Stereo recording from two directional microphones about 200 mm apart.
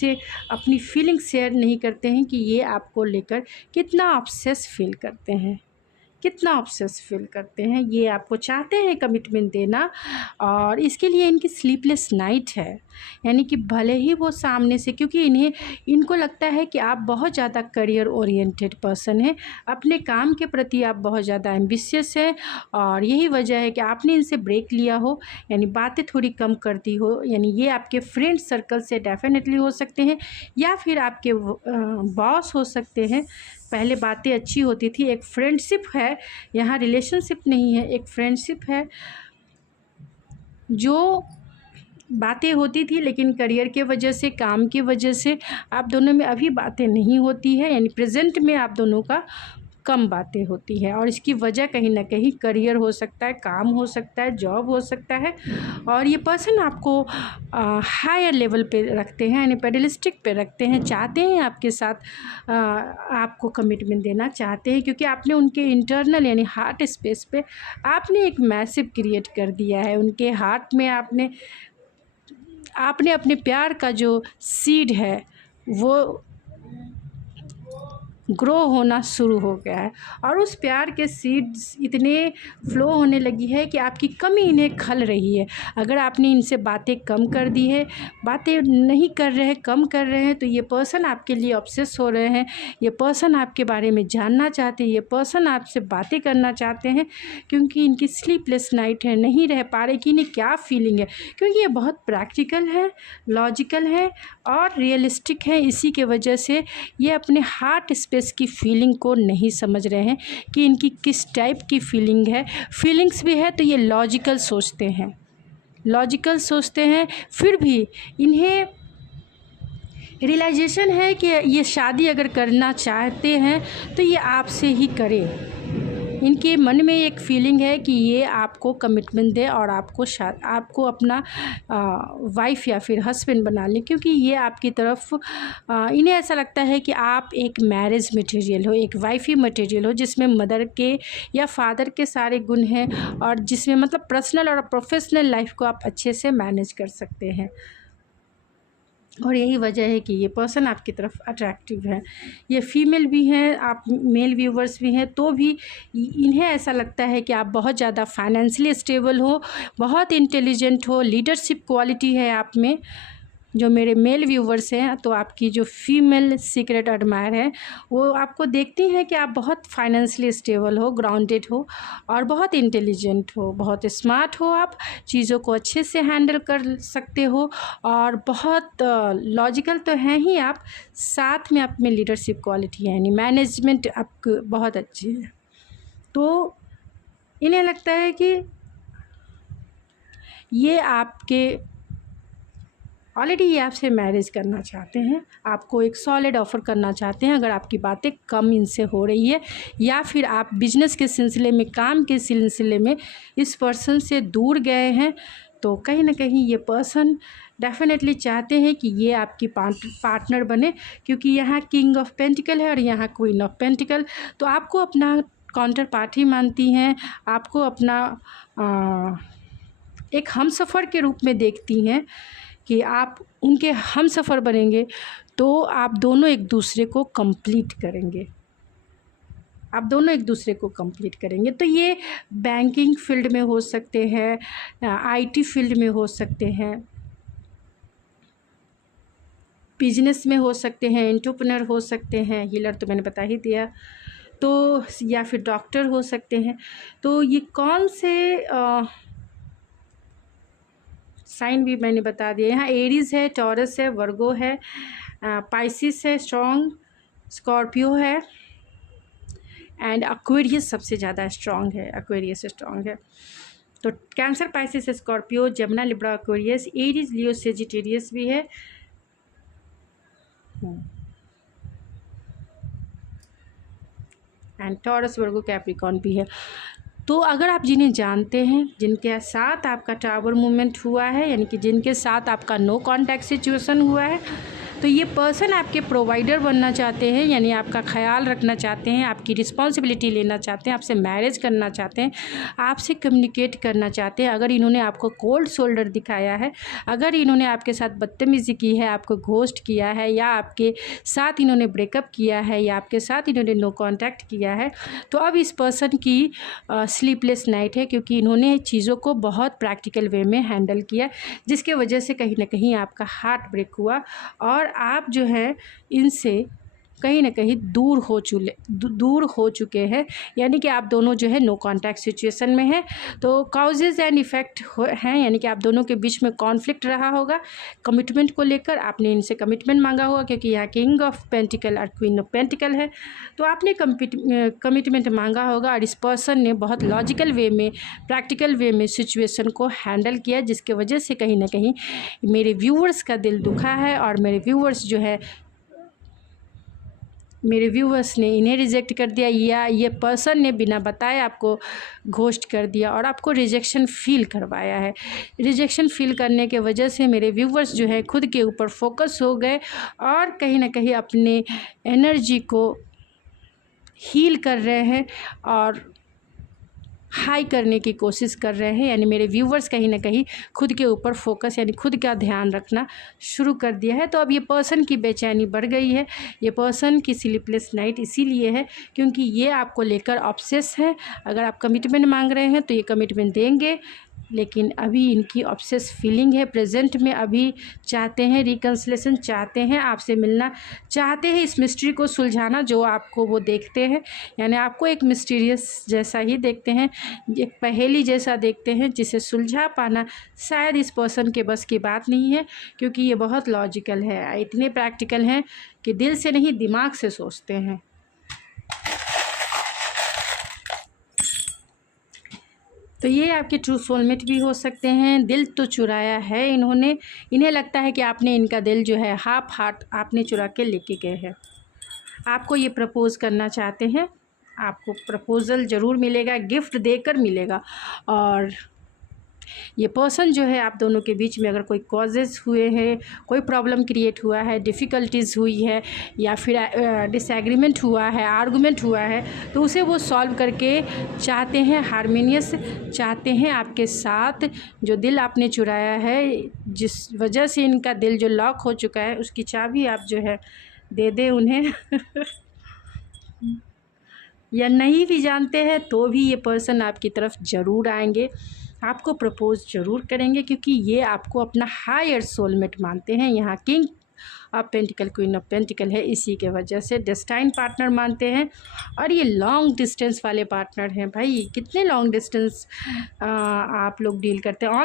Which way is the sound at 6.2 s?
50° left (ahead or behind).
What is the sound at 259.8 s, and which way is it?
A woman's voice, 50° left (ahead or behind).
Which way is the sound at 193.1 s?
50° left (ahead or behind).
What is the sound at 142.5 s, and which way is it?
Speech, 55° left (ahead or behind).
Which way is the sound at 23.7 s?
50° left (ahead or behind).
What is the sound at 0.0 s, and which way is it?
A woman's voice, 50° left (ahead or behind).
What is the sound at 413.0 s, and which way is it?
Speech, 50° left (ahead or behind).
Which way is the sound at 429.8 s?
50° left (ahead or behind).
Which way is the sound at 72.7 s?
50° left (ahead or behind).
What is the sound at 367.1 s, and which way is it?
A woman's voice, 50° left (ahead or behind).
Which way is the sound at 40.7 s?
50° left (ahead or behind).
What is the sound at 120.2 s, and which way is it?
A woman's voice, 50° left (ahead or behind).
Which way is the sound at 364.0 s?
50° left (ahead or behind).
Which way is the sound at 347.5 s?
50° left (ahead or behind).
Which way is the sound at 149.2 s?
50° left (ahead or behind).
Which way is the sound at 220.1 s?
45° left (ahead or behind).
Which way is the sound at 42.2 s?
45° left (ahead or behind).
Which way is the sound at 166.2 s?
50° left (ahead or behind).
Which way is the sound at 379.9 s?
50° left (ahead or behind).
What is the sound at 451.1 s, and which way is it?
Speech, 50° left (ahead or behind).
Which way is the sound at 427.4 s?
50° left (ahead or behind).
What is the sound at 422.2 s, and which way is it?
Speech, 50° left (ahead or behind).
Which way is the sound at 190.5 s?
50° left (ahead or behind).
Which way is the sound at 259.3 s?
50° left (ahead or behind).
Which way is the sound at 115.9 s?
50° left (ahead or behind).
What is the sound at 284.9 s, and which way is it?
Speech, 50° left (ahead or behind).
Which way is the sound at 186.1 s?
50° left (ahead or behind).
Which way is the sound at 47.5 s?
50° left (ahead or behind).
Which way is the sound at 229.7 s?
50° left (ahead or behind).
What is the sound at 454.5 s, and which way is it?
Speech, 45° left (ahead or behind).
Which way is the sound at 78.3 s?
50° left (ahead or behind).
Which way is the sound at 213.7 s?
55° left (ahead or behind).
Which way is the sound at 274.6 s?
55° left (ahead or behind).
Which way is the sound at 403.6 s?
55° left (ahead or behind).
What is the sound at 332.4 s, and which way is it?
Speech, 45° left (ahead or behind).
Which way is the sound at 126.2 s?
50° left (ahead or behind).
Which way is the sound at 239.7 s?
50° left (ahead or behind).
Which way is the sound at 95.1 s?
50° left (ahead or behind).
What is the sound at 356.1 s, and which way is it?
A woman's voice, 50° left (ahead or behind).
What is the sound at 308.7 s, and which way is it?
Speech, 50° left (ahead or behind).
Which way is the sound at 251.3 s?
55° left (ahead or behind).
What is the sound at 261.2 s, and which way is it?
Speech, 50° left (ahead or behind).